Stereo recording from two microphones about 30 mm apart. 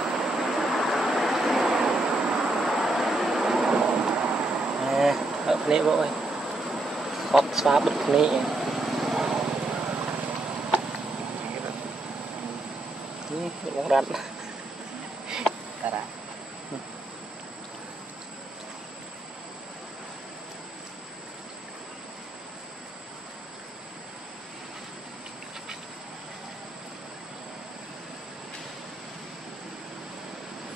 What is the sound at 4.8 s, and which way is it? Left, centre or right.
Vehicle, centre.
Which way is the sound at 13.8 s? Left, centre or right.
Centre.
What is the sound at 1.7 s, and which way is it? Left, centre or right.
Vehicle, centre.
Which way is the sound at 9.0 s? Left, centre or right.
Centre.